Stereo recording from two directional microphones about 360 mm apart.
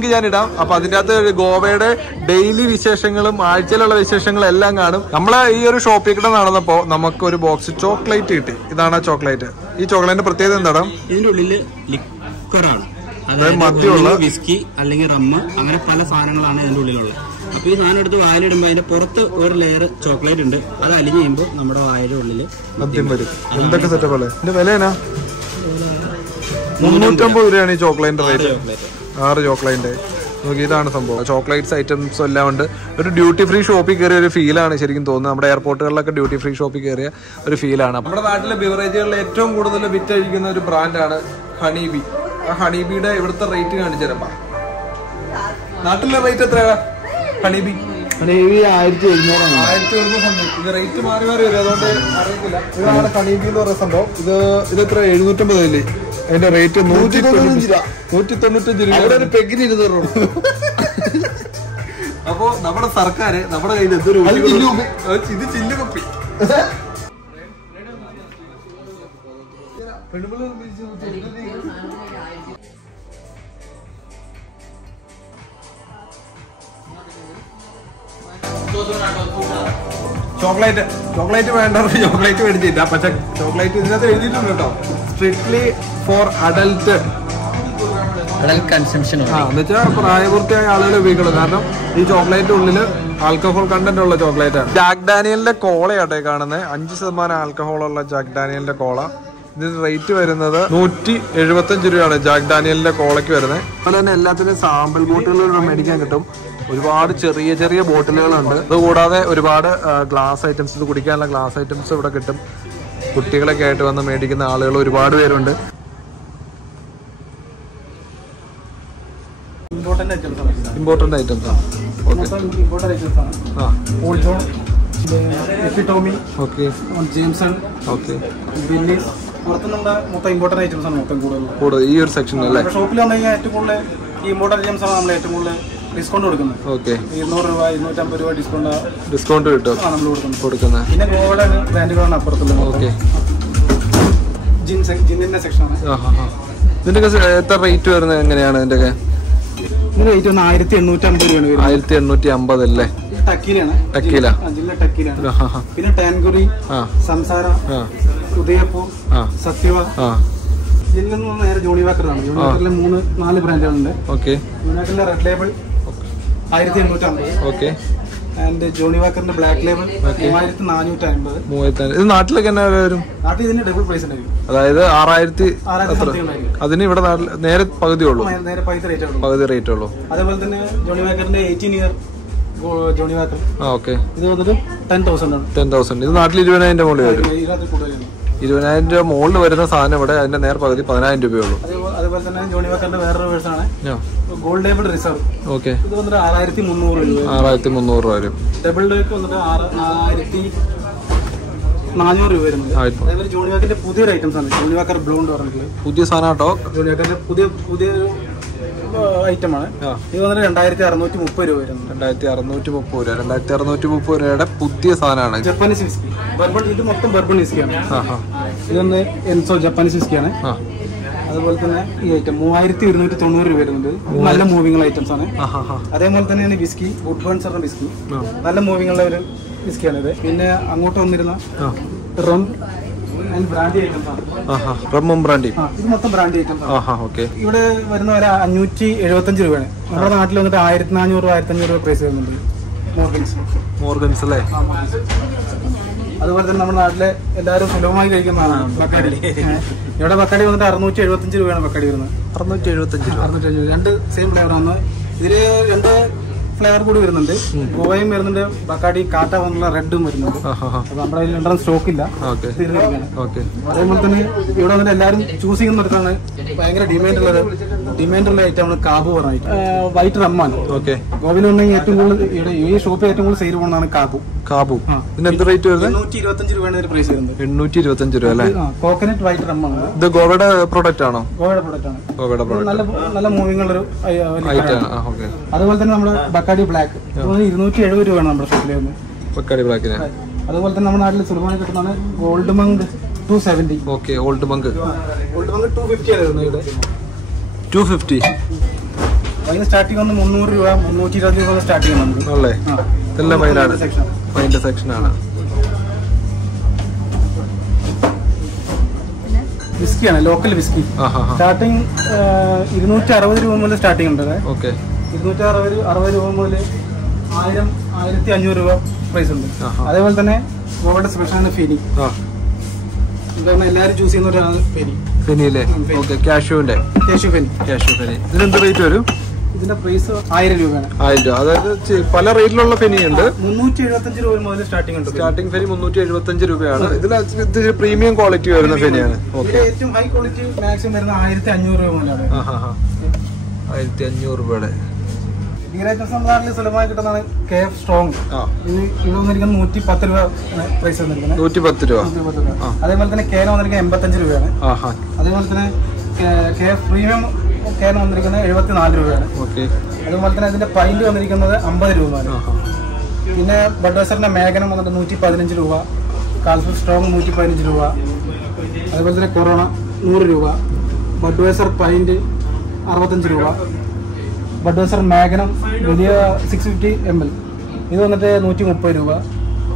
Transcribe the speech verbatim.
ഞാനിടാം. അപ്പൊ അതിന്റെ അകത്ത് ഗോവയുടെ ഡെയിലി വിശേഷങ്ങളും ആഴ്ചയിലുള്ള വിശേഷങ്ങളും എല്ലാം കാണും. നമ്മളെ ഈ ഒരു ഷോപ്പിൽ കൂടെ നടന്നപ്പോ നമുക്ക് ഒരു ബോക്സ് ചോക്ലേറ്റ് കിട്ടി. ഇതാണ് ആ ചോക്ലേറ്റ്. ഈ ചോക്ലേറ്റിന്റെ പ്രത്യേകത എന്താണ്? ഇതിന്റെ ഉള്ളില് ലിക്വറാണ്, മദ്യമുള്ള വിസ്കി അല്ലെങ്കിൽ റമ്മ് അങ്ങനെ പല സാധനങ്ങളാണ് ഇതിന്റെ ഉള്ളിലുള്ളത്. അപ്പൊ ഈ സാധനം എടുത്ത് വായിലിടുമ്പോ അതിന്റെ പുറത്ത് ഒരു ലെയർ ചോക്ലേറ്റ് ഉണ്ട്. അത് അലിഞ്ഞ് കഴിയുമ്പോൾ നമ്മുടെ വായുടെ ഉള്ളില് മദ്യം വരും. എന്തൊക്കെ സെറ്റപ്പ് അല്ലേ? ഇതിന്റെ വില എന്നാ? മുന്നൂറ്റമ്പത് രൂപയാണ് ഈ ചോക്ലേറ്റിന്റെ റേറ്റ്. ആറ് ചോക്ലേറ്റ് നോക്കി. ഇതാണ് സംഭവം. ചോക്ലേറ്റ്സ് ഐറ്റംസ് എല്ലാം ഉണ്ട്. ഒരു ഡ്യൂട്ടി ഫ്രീ ഷോപ്പിൽ കയറിയ ഒരു ഫീലാണ് ശരിക്കും തോന്നുന്നത്. നമ്മുടെ എയർപോർട്ടുകളിലൊക്കെ ഡ്യൂട്ടി ഫ്രീ ഷോപ്പിൽ കയറിയ ഒരു ഫീലാണ്. നമ്മുടെ നാട്ടിലെ ബിവറേജുകളിൽ ഏറ്റവും കൂടുതൽ വിറ്റഴിക്കുന്ന ഒരു ബ്രാൻഡാണ് ഹണിബി. ആ ഹണിബിയുടെ ഇവിടുത്തെ റേറ്റ് കാണിച്ചു തരാം. നാട്ടിലെ റേറ്റ് എത്രയാ ഹണിബി? ഹണിബി ആയിരത്തി എഴുന്നൂറാണ്. ആയിരത്തി എഴുന്നൂറ്. ഇത് റേറ്റ് മാറി മാറി വരും, അതുകൊണ്ട് അറിയില്ല. ഇതാണ് ഹണിബി എന്ന് പറയുന്ന സംഭവം. ഇത് ഇത് എത്ര? എഴുന്നൂറ്റമ്പത് അല്ലേ? അതിന്റെ റേറ്റ് നൂറ്റി തൊണ്ണൂറ്റി രൂപ നൂറ്റി തൊണ്ണൂറ്റഞ്ച് രൂപ. അവിടെ ഒരു പെഗിന് ഇരുന്നൂറ് രൂപ. അപ്പൊ നമ്മുടെ സർക്കാർ നമ്മുടെ കയ്യിൽ എന്തൊരു ഇത് ചില്ല് കപ്പി ചോക്ലേറ്റ് ചോക്ലേറ്റ് വേണ്ട ചോക്ലേറ്റ് മേടിച്ചില്ല. പക്ഷെ ചോക്ലേറ്റ് ഇതിനകത്ത് എഴുതിയിട്ടുണ്ട് കേട്ടോ, strictly four adult adult consumption. ആ എന്ന് വെച്ചാൽ പ്രായപൂർത്തിയായ ആളുകൾ ഉപയോഗിക്കണം. കാരണം ഈ ചോക്ലേറ്റ് ഉള്ളില് ആൽക്കഹോൾ കണ്ടന്റ് ഉള്ള ചോക്ലേറ്റ് ആണ്. ജാക്ക് ഡാനിയലിന്റെ കോളയാട്ടെ കാണുന്നത്. അഞ്ച് ശതമാനം ആൽക്കഹോൾ ഉള്ള ജാക്ക് ഡാനിയലിന്റെ കോള. ഇതിന് റേറ്റ് വരുന്നത് നൂറ്റി എഴുപത്തി അഞ്ച് രൂപയാണ് ജാക്ക് ഡാനിയലിന്റെ കോളയ്ക്ക് വരുന്നത്. അതുപോലെ തന്നെ എല്ലാത്തിനും സാമ്പിൾ ബോട്ടിലുകൾ മേടിക്കാൻ കിട്ടും. ഒരുപാട് ചെറിയ ചെറിയ ബോട്ടിലുകളുണ്ട്. അതുകൂടാതെ ഒരുപാട് ഗ്ലാസ് ഐറ്റംസ്, കുടിക്കാനുള്ള ഗ്ലാസ് ഐറ്റംസ് ഇവിടെ കിട്ടും. കുട്ടികളൊക്കെ ആയിട്ട് വന്ന് മേടിക്കുന്ന ആളുകൾ ഒരുപാട് പേരുണ്ട്. ഇമ്പോർട്ടന്റ് ഐറ്റംസ് ആണ്. ഇമ്പോർട്ടന്റ് ഐറ്റംസ് ആണ്. ഇമ്പോർട്ടന്റ് ഐറ്റംസ് ആണ്. ആ old John, എപ്പിറ്റോമി, okay, Jameson, okay, ബില്ലിസ്. പുറത്തുനിന്നുള്ള മൊത്തം ഇമ്പോർട്ടന്റ് ഐറ്റംസ് ആണ് മൊത്തം കൂടുതൽ കൂടുതൽ ഈ ഒരു സെക്ഷനിൽ അല്ലേ? ഷോപ്പിൽ വന്നു കഴിഞ്ഞാൽ ഏറ്റവും കൂടുതൽ ഈ ഇമ്പോർട്ടന്റ് ഐറ്റംസ് ആണ് നമ്മൾ ഏറ്റവും കൂടുതൽ ഡിസ്കൗണ്ട് കൊടുക്കുന്നത്. ഓക്കെ, ഇരുന്നൂറ് രൂപ ഇരുന്നൂറ്റമ്പത് രൂപ ഡിസ്കൗണ്ട് ഡിസ്കൗണ്ട് കിട്ടും നമ്മൾ കൊടുക്കുന്നത്. പിന്നെ ഗോവയുടെ ബ്രാൻഡുകളാണ് അപ്പുറത്തുള്ളത്. ഓക്കെ, ജിൻ ജിന്നിന്റെ സെക്ഷനാണ്. ഇതിന്റെ എത്ര റേറ്റ് വരുന്നത്? എങ്ങനെയാണ് ഇതിന്റെ ഇതിന്റെ റേറ്റ് വന്ന് ആയിരത്തി എണ്ണൂറ്റി അമ്പത് രൂപയാണ്. ആയിരത്തി എണ്ണൂറ്റി അമ്പത് അല്ലേ? ടക്കീലാണ്. ടക്കീല ടക്കീലാണ്. പിന്നെ ടാൻഗുറി, സംസാര, ഉദയപൂർ, സത്യവ. ജിന്നിൽ നിന്ന് നേരെ ജോണി വാക്കറാണ്. ജോണി വാക്കറിലെ മൂന്ന് നാല് ബ്രാൻഡുകളുണ്ട്. ഓക്കെ, ജോണി വാക്കറിന്റെ റെഡ് ലേബിൾ ആയിരത്തി എണ്ണൂറ്റി അമ്പത്. Okay, and Johnny വാക്കറിന്റെ black label മൂവായിരത്തി നാനൂറ്റി അമ്പത്. മൂവായിരത്തി ഇത് നാട്ടിലേക്ക് തന്നെ വരും? നാട്ടിൽ ഇതിന്റെ ഡബിൾ പ്രൈസ് ഉണ്ടായിരിക്കും. അതായത് ആറായിരത്തി അതിന് ഇവിടെ നാട്ടിൽ നേരെ പകുതി ഉള്ളൂ. നേരെ പകുതി റേറ്റ് ഉള്ളൂ. പകുതി റേറ്റ് ഉള്ളൂ. അതേപോലെ തന്നെ Johnny വാക്കറിന്റെ eighteen year Johnnie Walker. Okay, ഇത് വന്നിട്ട് ടെൻ തൗസൻഡ് ആണ്. Ten thousand. ഇത് നാട്ടിൽ ഇരുപതിനായിരം മുകളിൽ വരും. ഇരുപതിനായിരം രൂപ മുകളിൽ വരുന്ന സാധനം ഇവിടെ അതിന്റെ നേർ പകുതി പതിനായിരം രൂപയുള്ളൂ. അതുപോലെ തന്നെ ജോണി വാക്കറിന്റെ വേറൊരു വേഴ്സാണ് ഗോൾഡ് ലേബിൾ റിസർവ്. ഓക്കെ, ഇത് വന്നിട്ട് ആറായിരത്തി മുന്നൂറ് രൂപ. ആറായിരത്തി മുന്നൂറ് രൂപ വരും. ഡബിൾ ഡേക്ക് വന്നിട്ട് ആയിരത്തി നാനൂറ് രൂപ വരുന്നത്. അതേപോലെ ജോണി വാക്കറിന്റെ പുതിയൊരു ഐറ്റംസ് ആണ് ജോണി വാക്കർ ബ്ലൂ എന്ന് പറഞ്ഞിട്ടുള്ളത്. പുതിയ സാധനം കേട്ടോ. ജോണി വാക്കറിന്റെ പുതിയ പുതിയ ഐറ്റമാണ്. ഇത് വന്നിട്ട് രണ്ടായിരത്തി അറുന്നൂറ്റി മുപ്പത് രൂപ വരുന്നത്. രണ്ടായിരത്തി അറുന്നൂറ്റി മുപ്പത് രൂപ രണ്ടായിരത്തി അറുന്നൂറ്റി മുപ്പത് രൂപയുടെ പുതിയ സാധനമാണ്. Japanese whisky bourbon. ഇത് മൊത്തം ബർബൺ വിസ്കിയാണ്. ഇതൊന്ന് എൻസോ ജപ്പാനീസ് വിസ്കിയാണ്. അതുപോലെ തന്നെ ഈ ഐറ്റം മൂവായിരത്തി ഇരുന്നൂറ്റി തൊണ്ണൂറ് രൂപ വരുന്നുണ്ട്. നല്ല മൂവിംഗ് ഐറ്റംസ് ആണ്. അതേപോലെ തന്നെയാണ് വിസ്കി വുഡ് ബേൺസ് പറഞ്ഞ വിസ്കി. നല്ല മൂവിംഗ് ഉള്ള ഒരു വിസ്കിയാണ് ഇത്. പിന്നെ അങ്ങോട്ട് വന്നിരുന്ന റം ബ്രാൻഡി ഐറ്റംസ് ആണ്. റമ്മും ബ്രാൻഡി. ഇത് മൊത്തം ബ്രാൻഡി ഐറ്റംസ് ആണ്. ഇവിടെ വരുന്ന ഒരു അഞ്ഞൂറ്റി എഴുപത്തഞ്ച് രൂപയാണ്. നമ്മുടെ നാട്ടിൽ വന്നിട്ട് ആയിരത്തി നാനൂറ് ആയിരത്തി അഞ്ഞൂറ് രൂപ പ്രൈസ് വരുന്നുണ്ട് മോർഗൻസ്. മോർഗൻസ് അല്ലേ? അതുപോലെ തന്നെ നമ്മുടെ നാട്ടിലെ എല്ലാവരും സുലഭമായി കഴിക്കുന്നതാണ് ബക്കാടി. ഇവിടെ ബക്കാടി വന്നിട്ട് അറുന്നൂറ്റി എഴുപത്തഞ്ച് രൂപയാണ് ബക്കാടി വരുന്നത്. അറുന്നൂറ്റി എഴുപത്തഞ്ച് രൂപ അറുന്നൂറ്റി എഴുപത് രണ്ട് സെയിം ഫ്ലേവറാണ്. ഇതില് രണ്ട് ഫ്ലേവർ കൂടി വരുന്നുണ്ട്. ഗോവയും വരുന്നുണ്ട്, ബക്കാടി കാറ്റ വന്നുള്ള റെഡും വരുന്നുണ്ട്. അപ്പൊ നമ്മുടെ കയ്യിൽ രണ്ടെണ്ണം സ്റ്റോക്ക് ഇല്ല, തീർന്നിരിക്കുകയാണ്. അതേപോലെ തന്നെ ഇവിടെ വന്നിട്ട് എല്ലാവരും ചൂസ് ചെയ്യുന്നിടത്താണ് ഭയങ്കര ഡിമാൻഡ് ഉള്ളത്. ഡിമാൻഡ് ഉള്ള ഐറ്റമാണ് കാബു പറഞ്ഞ വൈറ്റ് റമ്മാണ്. ഗോവയിൽ ഉണ്ടെങ്കിൽ ഏറ്റവും കൂടുതൽ ഇവിടെ ഈ ഷോപ്പിൽ ഏറ്റവും കൂടുതൽ സെയിൽ പോകുന്നതാണ് കാബു. കാബു എന്ത് റേറ്റ് വരുന്നത്? എണ്ണൂറ്റി ഇരുപത്തഞ്ച് രൂപയാണ് പ്രൈസ് വരുന്നത്. എണ്ണൂറ്റി ഇരുപത്തഞ്ച് രൂപ അല്ലേ? Coconut white റമ്മാണ്. ഇത് ഗോവയുടെ പ്രോഡക്റ്റ് ആണോ? ഗോവയുടെ പ്രോഡക്റ്റ് ആണ്. ഗോവയുടെ പ്രോഡക്റ്റ് നല്ല നല്ല മൂവിംഗ് ഉള്ളൊരു ഐറ്റം. അതുപോലെ തന്നെ നമ്മുടെ ബക്കാടി ബ്ലാക്ക് ഇരുന്നൂറ്റി എഴുപത് രൂപയാണ് നമ്മുടെ ഷോപ്പിൽ വരുന്നത്. ബക്കാടി ബ്ലാക്കിന്. അതുപോലെ തന്നെ നമ്മുടെ നാട്ടിൽ സുലഭമായി കിട്ടുന്നതാണ് old Munk to seventy. Okay, old Munk. Old Munk to fifty ആണ് വരുന്നത്. ഇവിടെ ടു ഫിഫ്റ്റി അതിന് സ്റ്റാർട്ടിങ് വന്ന് മുന്നൂറ് രൂപ മുന്നൂറ്റി ഇരുപത് രൂപ സ്റ്റാർട്ട് ചെയ്യുന്നുണ്ട് അല്ലേ? ഇതെല്ലാം വൈനാണ് വൈൻ്റെ സെക്ഷനാണ്. വിസ്കിയാണ്, ലോക്കൽ വിസ്കി. സ്റ്റാർട്ടിങ് ഇരുന്നൂറ്റി അറുപത് രൂപ മുതൽ സ്റ്റാർട്ടിങ് ഉണ്ട്. ഓക്കെ, ഇരുന്നൂറ്റി അറുപത് അറുപത് രൂപ മുതൽ ആയിരം ആയിരത്തി അഞ്ഞൂറ് രൂപ പ്രൈസ് ഉണ്ട്. അതേപോലെ തന്നെ ഗോവയുടെ സ്പെഷ്യലാണ് ഫെനി. എല്ലാവരും ചൂസ് ചെയ്യുന്നവരാണ് ഫെനി. ഫെനി അല്ലേ? Okay, കാഷ്യൂവിന്റെ cashew Feni. Cashew Feni. ഇതിനെന്ത് rate വരും? ഇതിന്റെ പ്രൈസ് ആയിരം രൂപയാണ്. ആയിരം രൂപ. അതായത് പല റേറ്റിലുള്ള ഫെനി ഉണ്ട്. മുന്നൂറ്റി എഴുപത്തഞ്ച് രൂപ മുതൽ സ്റ്റാർട്ടിംഗ് ഉണ്ട്. സ്റ്റാർട്ടിംഗ് ഫെനി മുന്നൂറ്റി എഴുപത്തഞ്ച് രൂപയാണ്. ഇതിൽ പ്രീമിയം ക്വാളിറ്റി വരുന്ന ഫെനിയാണ്. ഏറ്റവും ഹൈ ക്വാളിറ്റി മാക്സിമം വരുന്ന ആയിരത്തി അഞ്ഞൂറ് രൂപ മുതലാണ്. ആയിരത്തി അഞ്ഞൂറ് രൂപയുടെ സുലഭമായി കിട്ടുന്നതാണ് കെ എഫ് സ്ട്രോങ്. ഇവിടെ വന്നിരിക്കുന്നത് നൂറ്റി പത്ത് രൂപ പ്രൈസ് വന്നിരിക്കുന്നത്. നൂറ്റി പത്ത് രൂപ. അതേപോലെ തന്നെ കേരളം വന്നിരിക്കുന്നത് എൺപത്തഞ്ച് രൂപയാണ്. അതേപോലെ തന്നെ കെ എഫ് പ്രീമിയം കേരളം വന്നിരിക്കുന്നത് എഴുപത്തിനാല് രൂപയാണ്. അതുപോലെ തന്നെ അതിന്റെ പൈന്റ് വന്നിരിക്കുന്നത് അമ്പത് രൂപയാണ്. പിന്നെ ബഡ്വൈസറിന്റെ മേഘനം വന്നിട്ട് നൂറ്റി പതിനഞ്ച് രൂപ. കാൽഫിൽ സ്ട്രോങ് നൂറ്റി പതിനഞ്ച് രൂപ. അതുപോലെ തന്നെ കൊറോണ നൂറ് രൂപ. ബഡ്വൈസർ പൈന്റ് അറുപത്തഞ്ച് രൂപ. ബഡ്വൈസർ മേഘനം വലിയ സിക്സ് ഫിഫ്റ്റി എം എൽ ഇത് വന്നിട്ട് നൂറ്റി മുപ്പത് രൂപ.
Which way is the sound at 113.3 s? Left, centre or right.
Centre.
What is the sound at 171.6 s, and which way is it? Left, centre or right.
Speech, centre.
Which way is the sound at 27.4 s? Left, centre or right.
Centre.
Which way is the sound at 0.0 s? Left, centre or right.
Centre.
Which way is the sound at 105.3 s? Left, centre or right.
Centre.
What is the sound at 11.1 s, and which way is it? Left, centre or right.
Speech, right.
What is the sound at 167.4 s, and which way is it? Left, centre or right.
Speech, centre.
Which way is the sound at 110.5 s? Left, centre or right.
Centre.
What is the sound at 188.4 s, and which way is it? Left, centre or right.
Speech, centre.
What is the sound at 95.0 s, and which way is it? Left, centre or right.
A man's voice, centre.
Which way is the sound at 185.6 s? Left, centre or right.
Centre.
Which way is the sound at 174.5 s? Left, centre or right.
Centre.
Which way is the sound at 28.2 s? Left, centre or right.
Centre.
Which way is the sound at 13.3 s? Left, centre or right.
Right.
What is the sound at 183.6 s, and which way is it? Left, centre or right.
Speech, centre.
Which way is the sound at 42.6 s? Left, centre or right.
Centre.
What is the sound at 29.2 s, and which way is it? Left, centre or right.
Speech, centre.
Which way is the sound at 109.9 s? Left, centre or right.
Right.